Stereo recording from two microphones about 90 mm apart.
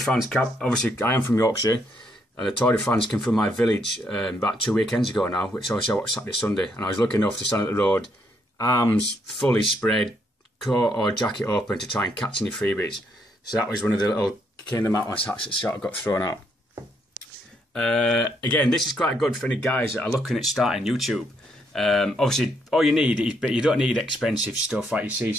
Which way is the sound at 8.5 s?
40° left (ahead or behind).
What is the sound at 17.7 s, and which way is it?
Speech, 5° left (ahead or behind).